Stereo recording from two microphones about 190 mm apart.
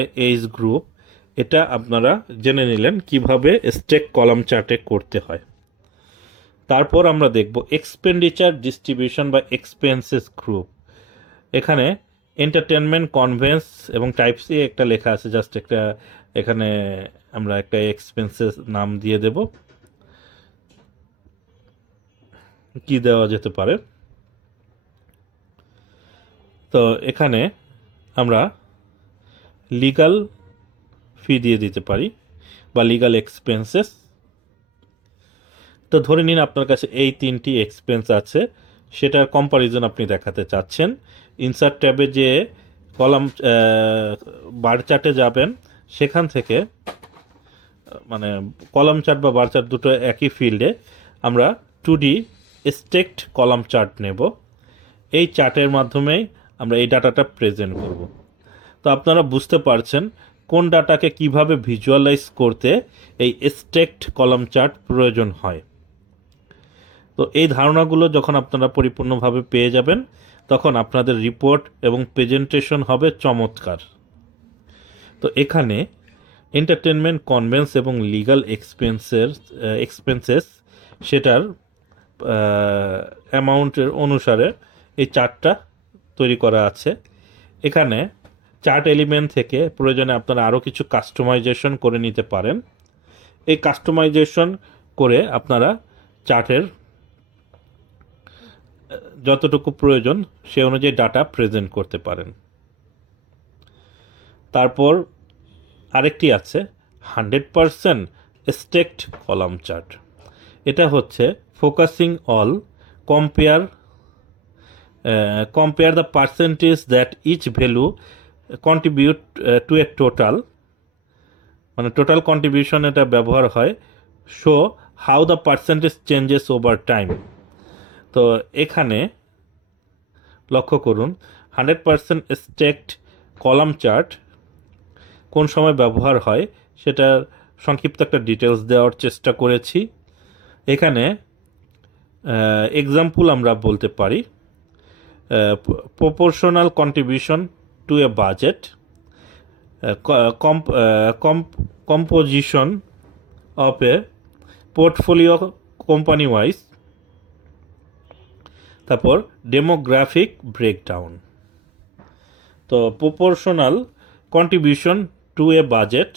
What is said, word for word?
Age group, এটা আপনারা জেনে নিলেন কিভাবে স্টেক কলাম চার্টে করতে হয়। তারপর আমরা দেখব এক্সপেন্ডিচার ডিস্ট্রিবিউশন বা এক্সপেন্সেস গ্রুপ। এখানে এন্টারটেনমেন্ট, কনভেন্স এবং টাইপ সি একটা লেখা আছে, জাস্ট একটা এখানে আমরা একটা এক্সপেন্সেস নাম দিয়ে দেব, কি দেওয়া যেতে পারে। তো এখানে আমরা লিগাল ফি দিয়ে দিতে পারি বা লিগাল এক্সপেন্সেস। তো ধরে নিন আপনার কাছে এই তিনটি এক্সপেন্স আছে, সেটার কম্পারিজন আপনি দেখাতে চাচ্ছেন। ইনসার্ট ট্যাবে যে কলাম বার চার্টে যাবেন, সেখান থেকে মানে কলাম চার্ট বা বার চার্ট দুটো একই ফিল্ডে আমরা টু ডি স্টেকড কলাম চার্ট নেব। এই চার্টের মাধ্যমেই আমরা এই ডাটাটা প্রেজেন্ট করব। তো আপনারা বুঝতে পারছেন কোন ডাটাকে কিভাবে ভিজুয়ালাইজ করতে এই স্টেকড কলাম চার্ট প্রয়োজন হয়। তো এই ধারণাগুলো যখন আপনারা পরিপূর্ণভাবে পেয়ে যাবেন, তখন আপনাদের রিপোর্ট এবং প্রেজেন্টেশন হবে চমৎকার। তো এখানে এন্টারটেনমেন্ট, কনভেন্স এবং লিগাল এক্সপেন্সের এক্সপেন্সেস সেটার অ্যামাউন্টের অনুসারে এই চার্টটা তৈরি করা আছে। এখানে চার্ট এলিমেন্ট থেকে প্রয়োজনে আপনারা আরও কিছু কাস্টমাইজেশন করে নিতে পারেন। এই কাস্টমাইজেশন করে আপনারা চার্টের যতটুকু প্রয়োজন সে অনুযায়ী ডাটা প্রেজেন্ট করতে পারেন। তারপর আরেকটি আছে হান্ড্রেড পারসেন্ট স্টেকড কলাম চার্ট। এটা হচ্ছে focusing all compare compare the percentage that each value contribute to A total, মানে টোটাল কন্ট্রিবিউশন এটা ব্যবহার হয়। Show how the percentage changes over time. তো এখানে লক্ষ্য করুন হান্ড্রেড পারসেন্ট স্টেকড কলাম চার্ট কোন সময় ব্যবহার হয় সেটার সংক্ষিপ্ত একটা ডিটেলস দেওয়ার চেষ্টা করেছি। এখানে এক্সাম্পল আমরা বলতে পারি proportional contribution to A budget, composition of a portfolio company wise, তারপর ডেমোগ্রাফিক ব্রেকডাউন। তো proportional contribution to A budget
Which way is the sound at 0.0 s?
50° right (ahead or behind).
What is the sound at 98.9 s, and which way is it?
Speech, 45° right (ahead or behind).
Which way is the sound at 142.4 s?
45° right (ahead or behind).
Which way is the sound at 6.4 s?
40° right (ahead or behind).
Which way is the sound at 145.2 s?
45° right (ahead or behind).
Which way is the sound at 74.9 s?
40° right (ahead or behind).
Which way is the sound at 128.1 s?
45° right (ahead or behind).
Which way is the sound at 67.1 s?
40° right (ahead or behind).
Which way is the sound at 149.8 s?
45° right (ahead or behind).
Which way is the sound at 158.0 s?
45° right (ahead or behind).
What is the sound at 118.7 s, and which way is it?
Speech, 45° right (ahead or behind).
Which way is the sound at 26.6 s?
40° right (ahead or behind).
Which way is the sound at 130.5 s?
45° right (ahead or behind).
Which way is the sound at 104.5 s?
40° right (ahead or behind).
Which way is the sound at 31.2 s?
40° right (ahead or behind).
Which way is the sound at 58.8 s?
40° right (ahead or behind).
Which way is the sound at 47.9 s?
40° right (ahead or behind).